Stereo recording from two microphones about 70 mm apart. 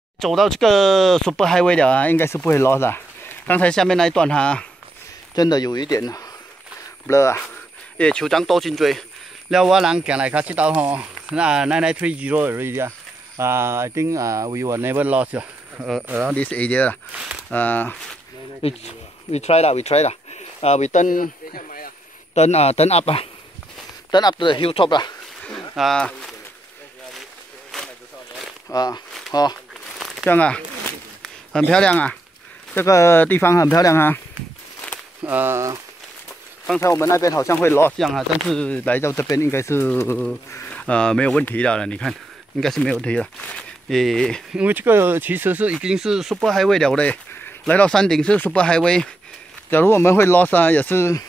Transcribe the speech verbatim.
走到这个 Super Highway 了啊，应该是不会 lost 的。刚才下面那一段哈，真的有一点 blur 啊，因为酋长多真多，了我人行来较这道吼，那nine nine three zero already 啊，啊 ，I think 啊、uh, we were never lost uh, around this area 啦，啊、uh, ，we we try 啦 ，we try 啦，啊 ，we turn turn 啊 turn up 啊 ，turn up to the hilltop 啦，啊，啊，好。 这样啊，很漂亮啊，这个地方很漂亮啊。呃，刚才我们那边好像会 lost 这样啊，但是来到这边应该是呃没有问题的了。你看，应该是没有问题了。诶，因为这个其实是已经是 Super Highway 了嘞，来到山顶是 Super Highway。假如我们会 lost 啊，也是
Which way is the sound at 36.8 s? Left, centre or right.
Left.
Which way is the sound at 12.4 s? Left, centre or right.
Right.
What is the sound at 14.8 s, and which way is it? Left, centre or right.
Speech, right.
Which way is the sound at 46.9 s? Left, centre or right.
Centre.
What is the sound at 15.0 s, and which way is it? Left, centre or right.
Speech, centre.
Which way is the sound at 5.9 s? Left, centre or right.
Left.